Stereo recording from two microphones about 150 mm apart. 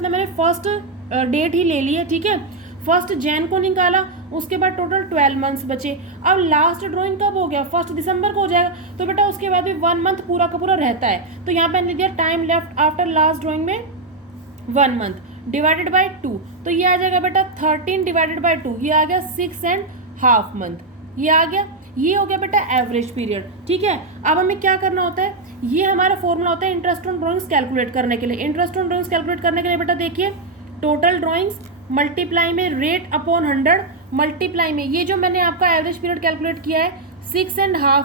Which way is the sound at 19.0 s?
65° right (ahead or behind).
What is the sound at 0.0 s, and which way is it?
A woman's voice, 50° right (ahead or behind).